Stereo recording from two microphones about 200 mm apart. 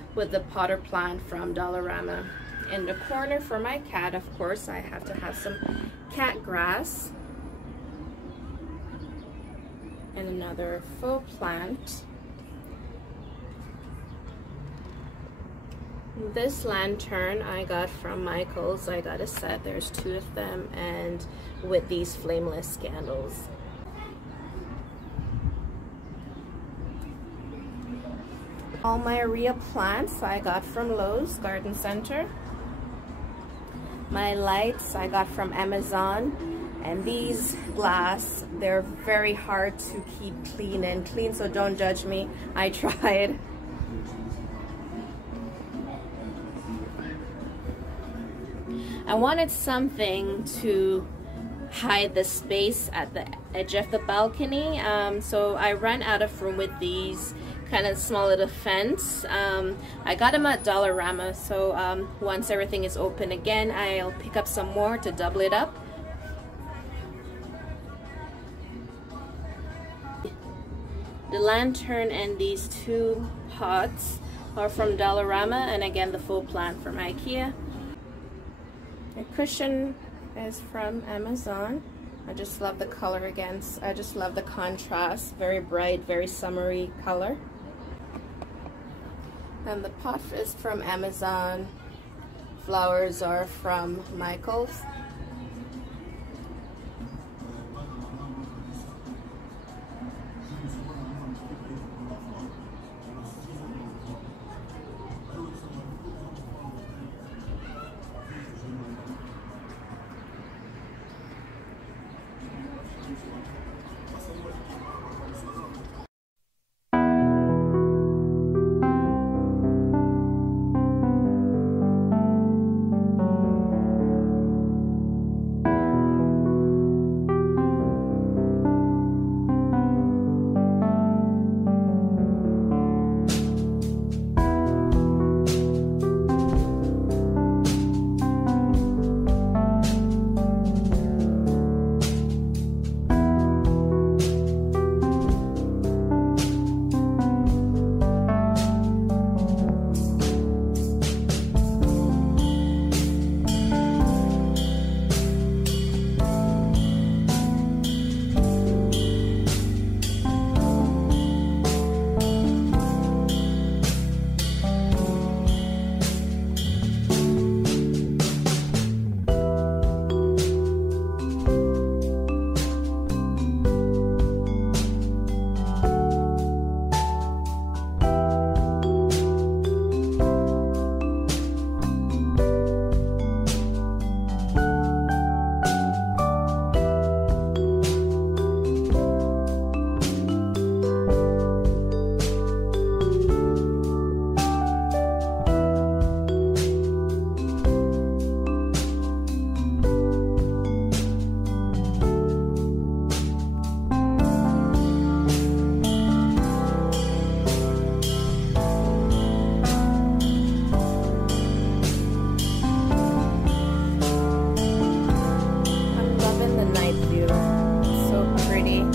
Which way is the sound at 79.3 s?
10° left (ahead or behind).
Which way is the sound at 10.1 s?
20° left (ahead or behind).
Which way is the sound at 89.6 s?
20° right (ahead or behind).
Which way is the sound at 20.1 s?
20° left (ahead or behind).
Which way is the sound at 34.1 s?
10° right (ahead or behind).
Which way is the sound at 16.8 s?
15° left (ahead or behind).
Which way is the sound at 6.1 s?
10° left (ahead or behind).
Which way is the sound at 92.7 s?
15° right (ahead or behind).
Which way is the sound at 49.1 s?
5° left (ahead or behind).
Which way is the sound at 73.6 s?
5° right (ahead or behind).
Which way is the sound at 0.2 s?
5° right (ahead or behind).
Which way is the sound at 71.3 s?
5° right (ahead or behind).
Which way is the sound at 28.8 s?
15° right (ahead or behind).